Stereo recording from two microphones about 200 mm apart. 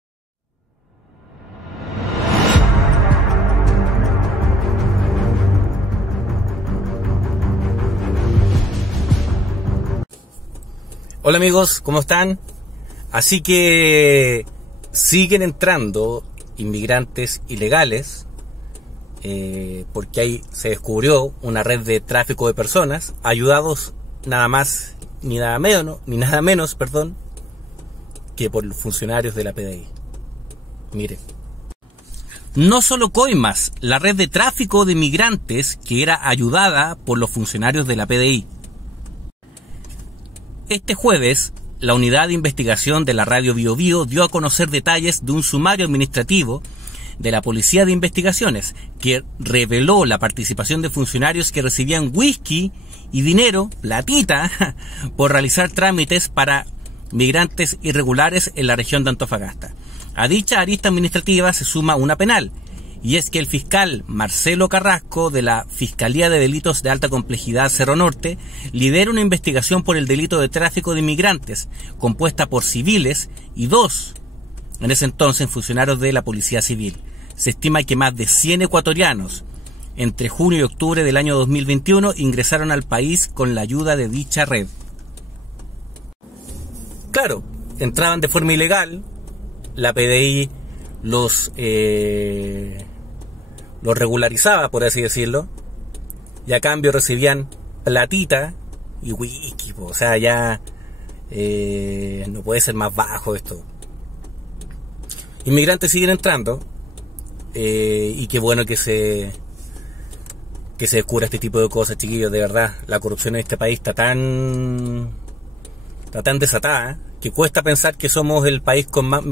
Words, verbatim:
Hola amigos, ¿cómo están? Así que siguen entrando inmigrantes ilegales eh, porque ahí se descubrió una red de tráfico de personas ayudados nada más ni nada menos, ni nada menos, perdón, que por los funcionarios de la P D I. Miren. No solo Coimas, la red de tráfico de inmigrantes que era ayudada por los funcionarios de la P D I. Este jueves, la Unidad de Investigación de la Radio Bio Bio dio a conocer detalles de un sumario administrativo de la Policía de Investigaciones que reveló la participación de funcionarios que recibían whisky y dinero, platita, por realizar trámites para migrantes irregulares en la región de Antofagasta. A dicha arista administrativa se suma una penal, y es que el fiscal Marcelo Carrasco de la Fiscalía de Delitos de Alta Complejidad Cerro Norte lidera una investigación por el delito de tráfico de inmigrantes compuesta por civiles y dos, en ese entonces, funcionarios de la Policía Civil. Se estima que más de cien ecuatorianos entre junio y octubre del año dos mil veintiuno ingresaron al país con la ayuda de dicha red. Claro, entraban de forma ilegal, la P D I los eh, los regularizaba, por así decirlo, y a cambio recibían platita y whisky. O sea, ya eh, no puede ser más bajo esto. Inmigrantes siguen entrando eh, y qué bueno que se que se descubra este tipo de cosas, chiquillos. De verdad, la corrupción en este país está tan está tan desatada que cuesta pensar que somos el país con más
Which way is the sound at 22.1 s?
20° right (ahead or behind).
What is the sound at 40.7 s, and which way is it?
Speech, centre (ahead or behind).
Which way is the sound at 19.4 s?
15° right (ahead or behind).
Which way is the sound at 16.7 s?
15° right (ahead or behind).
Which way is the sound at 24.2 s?
15° right (ahead or behind).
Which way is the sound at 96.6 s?
15° right (ahead or behind).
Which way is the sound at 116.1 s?
15° right (ahead or behind).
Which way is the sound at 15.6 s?
15° right (ahead or behind).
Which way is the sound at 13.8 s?
15° right (ahead or behind).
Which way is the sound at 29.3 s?
Centre (ahead or behind).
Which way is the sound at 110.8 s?
15° right (ahead or behind).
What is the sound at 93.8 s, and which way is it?
A man's voice, 15° right (ahead or behind).